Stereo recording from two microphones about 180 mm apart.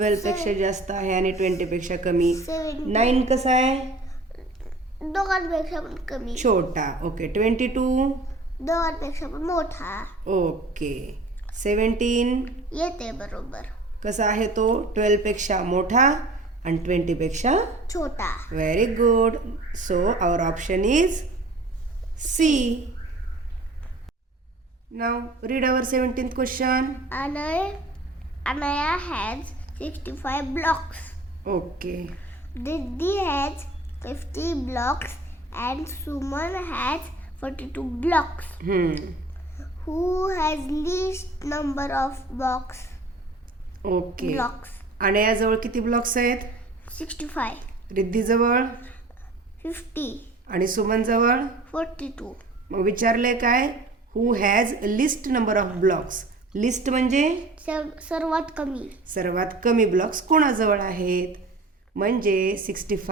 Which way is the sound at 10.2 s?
45° right (ahead or behind).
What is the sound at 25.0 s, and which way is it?
Speech, 55° right (ahead or behind).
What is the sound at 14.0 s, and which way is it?
A woman's voice, 45° right (ahead or behind).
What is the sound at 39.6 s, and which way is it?
A child's voice, 15° left (ahead or behind).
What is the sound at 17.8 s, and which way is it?
A child's voice, 20° left (ahead or behind).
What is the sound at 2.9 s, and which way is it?
A woman's voice, 35° right (ahead or behind).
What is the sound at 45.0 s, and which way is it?
A woman's voice, 50° right (ahead or behind).